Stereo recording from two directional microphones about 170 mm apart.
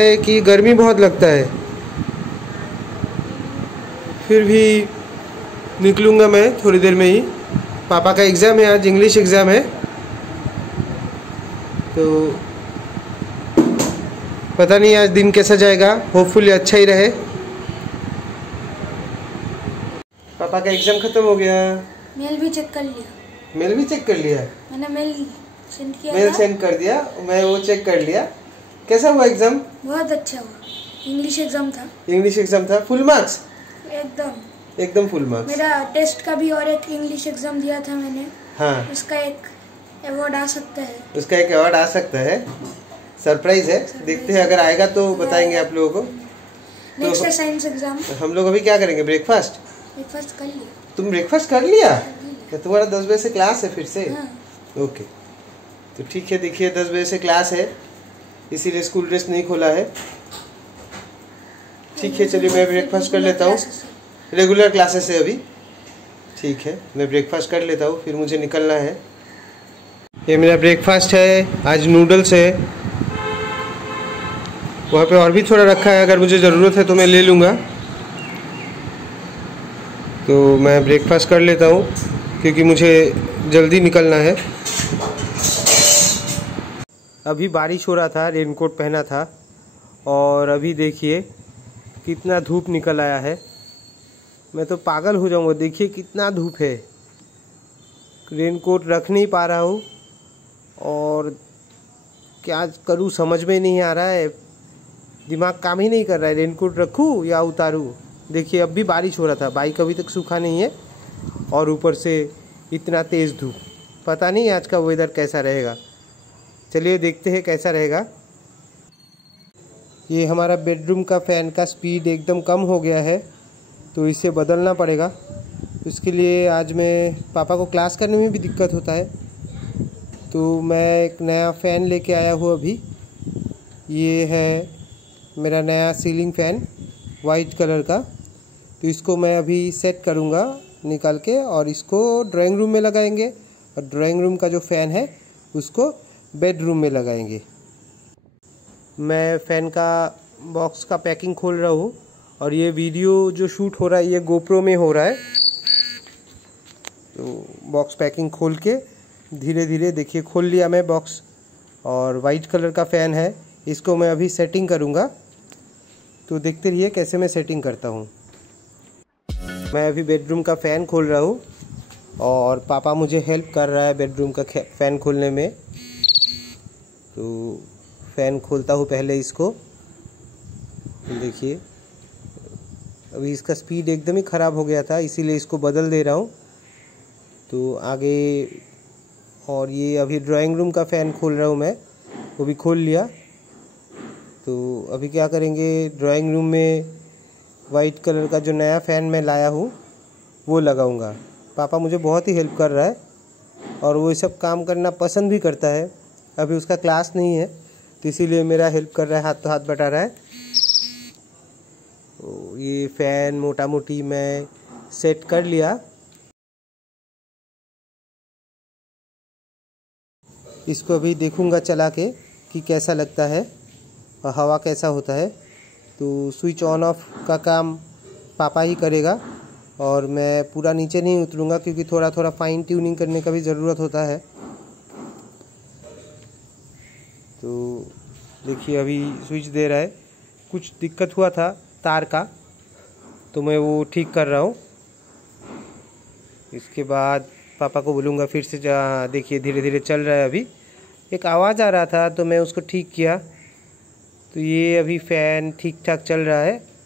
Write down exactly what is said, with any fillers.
कि गर्मी बहुत लगता है, फिर भी निकलूँगा मैं थोड़ी देर में ही। पापा का एग्ज़ाम है आज, इंग्लिश एग्ज़ाम है, तो पता नहीं आज दिन कैसा जाएगा, होपफुली अच्छा ही रहे। पापा का एग्ज़ाम ख़त्म हो गया। मेल भी चेक कर लिया। मेल भी चेक कर लिया? मैंने मेल सेंड किया। मेल सेंड कर दिया, मैं वो चेक कर लिया। कैसा हुआ एग्ज़ाम? बहुत अच्छा हुआ। इंग्लिश एग्ज़ाम था। इंग्लिश एग्ज़ाम था, फुल मार्क्स? एकदम एकदम फुल मार्क्स। मेरा टेस्ट का भी और एक इंग्लिश एग्ज़ाम दिया था मैंने। हाँ, उसका एक अवार्ड आ सकता है। उसका एक अवार्ड आ सकता है, सरप्राइज है। देखते हैं, अगर आएगा तो बताएंगे आप लोगों को। नेक्स्ट है साइंस एग्ज़ाम। हम लोग अभी क्या करेंगे? ब्रेकफास्ट ब्रेकफास्ट कर लिया। तुम ब्रेकफास्ट कर लिया? क्या तुम्हारा दस बजे से क्लास है फिर से? हाँ। ओके, तो ठीक है। देखिए दस बजे से क्लास है, इसीलिए स्कूल ड्रेस नहीं खोला है। ठीक है, चलिए मैं ब्रेकफास्ट कर लेता हूँ। रेगुलर क्लासेस है अभी। ठीक है, मैं ब्रेकफास्ट कर लेता हूँ, फिर मुझे निकलना है। ये मेरा ब्रेकफास्ट है, आज नूडल्स है। वहाँ पे और भी थोड़ा रखा है, अगर मुझे ज़रूरत है तो मैं ले लूँगा। तो मैं ब्रेकफास्ट कर लेता हूँ क्योंकि मुझे जल्दी निकलना है। अभी बारिश हो रहा था, रेनकोट पहना था, और अभी देखिए कितना धूप निकल आया है। मैं तो पागल हो जाऊँगा, देखिए कितना धूप है। रेनकोट रख नहीं पा रहा हूँ और क्या करूँ समझ में नहीं आ रहा है, दिमाग काम ही नहीं कर रहा है। रेनकोट रखूँ या उतारूँ? देखिए अब भी बारिश हो रहा था, बाइक अभी तक सूखा नहीं है, और ऊपर से इतना तेज़ धूप। पता नहीं आज का वेदर कैसा रहेगा। चलिए देखते हैं कैसा रहेगा। ये हमारा बेडरूम का फ़ैन का स्पीड एकदम कम हो गया है, तो इसे बदलना पड़ेगा। उसके लिए आज मैं पापा को क्लास करने में भी दिक्कत होता है, तो मैं एक नया फ़ैन लेके आया हूँ अभी। ये है मेरा नया सीलिंग फ़ैन वाइट कलर का। तो इसको मैं अभी सेट करूँगा निकाल के, और इसको ड्राइंग रूम में लगाएंगे, और ड्राइंग रूम का जो फ़ैन है उसको बेडरूम में लगाएंगे। मैं फ़ैन का बॉक्स का पैकिंग खोल रहा हूँ, और ये वीडियो जो शूट हो रहा है ये गोप्रो में हो रहा है। तो बॉक्स पैकिंग खोल के धीरे धीरे, देखिए खोल लिया मैं बॉक्स, और वाइट कलर का फ़ैन है, इसको मैं अभी सेटिंग करूँगा। तो देखते रहिए कैसे मैं सेटिंग करता हूँ। मैं अभी बेडरूम का फ़ैन खोल रहा हूँ, और पापा मुझे हेल्प कर रहा है बेडरूम का फ़ैन खोलने में। तो फ़ैन खोलता हूँ पहले इसको। देखिए अभी इसका स्पीड एकदम ही ख़राब हो गया था, इसीलिए इसको बदल दे रहा हूँ। तो आगे, और ये अभी ड्राइंग रूम का फ़ैन खोल रहा हूँ मैं, वो भी खोल लिया। तो अभी क्या करेंगे, ड्राइंग रूम में वाइट कलर का जो नया फ़ैन मैं लाया हूँ वो लगाऊंगा। पापा मुझे बहुत ही हेल्प कर रहा है, और वो ये सब काम करना पसंद भी करता है। अभी उसका क्लास नहीं है, तो इसीलिए मेरा हेल्प कर रहा है, हाथ तो हाथ बटा रहा है। तो ये फ़ैन मोटा मोटी मैं सेट कर लिया। इसको अभी देखूंगा चला के कि कैसा लगता है और हवा कैसा होता है। तो स्विच ऑन ऑफ का काम पापा ही करेगा, और मैं पूरा नीचे नहीं उतरूंगा क्योंकि थोड़ा थोड़ा फाइन ट्यूनिंग करने का भी ज़रूरत होता है। तो देखिए अभी स्विच दे रहा है, कुछ दिक्कत हुआ था तार का, तो मैं वो ठीक कर रहा हूँ। इसके बाद पापा को बोलूँगा फिर से। देखिए धीरे धीरे चल रहा है। अभी एक आवाज़ आ रहा था तो मैं उसको ठीक किया। तो ये अभी फ़ैन ठीक ठाक चल रहा है।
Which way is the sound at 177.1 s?
15° left (ahead or behind).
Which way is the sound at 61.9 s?
10° right (ahead or behind).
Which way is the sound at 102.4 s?
20° left (ahead or behind).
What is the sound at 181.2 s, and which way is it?
Speech, 20° left (ahead or behind).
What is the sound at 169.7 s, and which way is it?
Speech, 25° left (ahead or behind).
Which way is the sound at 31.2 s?
15° left (ahead or behind).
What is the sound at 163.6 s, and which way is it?
Speech, 20° left (ahead or behind).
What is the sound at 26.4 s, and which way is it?
A man's voice, 5° right (ahead or behind).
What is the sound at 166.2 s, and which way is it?
Speech, 20° left (ahead or behind).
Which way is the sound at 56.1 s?
5° right (ahead or behind).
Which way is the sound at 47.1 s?
25° left (ahead or behind).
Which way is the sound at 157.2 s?
15° left (ahead or behind).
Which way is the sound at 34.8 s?
15° right (ahead or behind).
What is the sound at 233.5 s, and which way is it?
Speech, 20° left (ahead or behind).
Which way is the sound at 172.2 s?
30° left (ahead or behind).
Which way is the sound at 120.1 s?
30° left (ahead or behind).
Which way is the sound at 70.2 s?
Centre (ahead or behind).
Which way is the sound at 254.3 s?
10° left (ahead or behind).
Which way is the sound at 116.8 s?
20° left (ahead or behind).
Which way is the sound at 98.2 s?
15° left (ahead or behind).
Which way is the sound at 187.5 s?
20° left (ahead or behind).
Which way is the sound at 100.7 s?
15° left (ahead or behind).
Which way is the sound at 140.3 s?
30° left (ahead or behind).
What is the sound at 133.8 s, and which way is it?
Speech, 30° left (ahead or behind).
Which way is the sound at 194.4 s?
20° left (ahead or behind).